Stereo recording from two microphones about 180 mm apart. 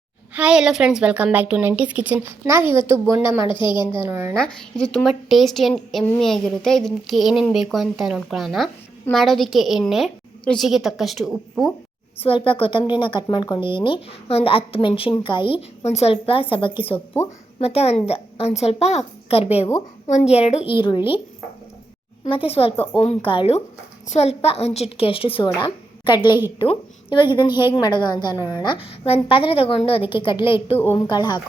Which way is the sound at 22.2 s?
30° left (ahead or behind).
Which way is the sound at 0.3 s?
5° right (ahead or behind).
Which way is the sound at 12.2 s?
30° left (ahead or behind).